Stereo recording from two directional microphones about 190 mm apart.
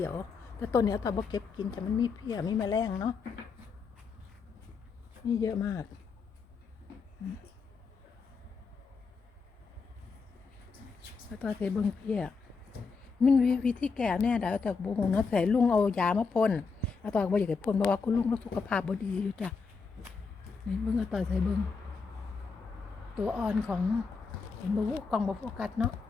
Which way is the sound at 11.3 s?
5° left (ahead or behind).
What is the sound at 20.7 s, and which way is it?
Speech, 5° left (ahead or behind).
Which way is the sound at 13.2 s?
5° left (ahead or behind).